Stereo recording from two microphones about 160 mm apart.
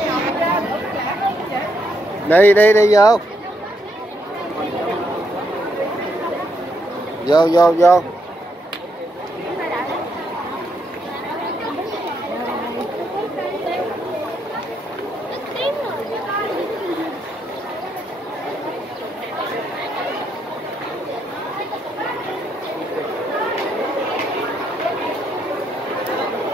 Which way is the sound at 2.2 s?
10° left (ahead or behind).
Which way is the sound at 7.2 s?
25° left (ahead or behind).